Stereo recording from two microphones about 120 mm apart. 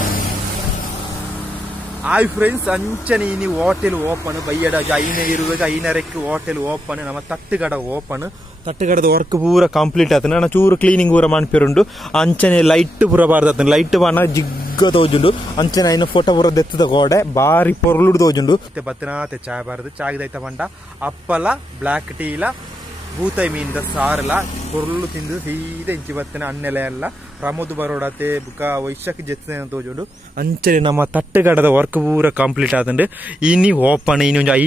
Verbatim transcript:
hi friends, ಅಂಚನೆ ಇನಿ hotel open ಬೈಯಡ ಐನ ಇರುವಾಗ ಐನರಕ್ಕೆ ಹೋಟೆಲ್ ಓಪನ್ ನಮ್ಮ ತಟ್ಟುಗಡ ಓಪನ್ ತಟ್ಟುಗಡದ ವರ್ಕ್ ಪೂರ ಕಂಪ್ಲೀಟ್ ಆತನ ನಾನು ಚೂರು ಕ್ಲೀನಿಂಗ್ ಪೂರ ಮಾಡ್ಪಿರುಂಡು ಅಂಚನೆ ಲೈಟ್ ಪೂರ ಬಾರ್ದ ಲೈಟ್ ಬಾಣ ಜಿಗ್ಗ ತೋಜುಂಡು ಅಂಚನೆ ಐನ ಫೋಟೋ ಪೂರ ದೆತ್ತದ ಗೋಡೆ ಬಾರಿ ಪೊರ್ಲುಡು ತೋಜುಂಡು ಮತ್ತೆ ಬತ್ತನಾತೆ ಚಾಯ್ ಬಾರದು ಚಾಯ್ದೈತ ಬಂಡ ಅಪ್ಪಲ ಬ್ಲಾಕ್ ಟೀಲ ಬೂತಾಯಿ ಮೀನಿದ ಸಾರಲ ಪೊರ್ಲು ತಿಂದು ಸೀದಾ ಇಂಚಿ ಬತ್ತನೆ ಅನ್ನೆಲೆ ಎಲ್ಲ ಪ್ರಮೋದ್ ಬರೋಡತೆ ಬುಕ ವೈಶಾಖ ಜೆತ್ತನೆ ತೋಜುಂಡು ಅಂಚನೆ ನಮ್ಮ ತಟ್ಟುಗಡದ ವರ್ಕ್ ಪೂರ ಕಂಪ್ಲೀಟ್ ಆತಂಡು ಇನಿ ಓಪನ್ ಇನಿ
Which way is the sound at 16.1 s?
40° left (ahead or behind).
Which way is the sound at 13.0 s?
15° right (ahead or behind).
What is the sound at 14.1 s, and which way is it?
Speech, 20° left (ahead or behind).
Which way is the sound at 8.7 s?
90° right.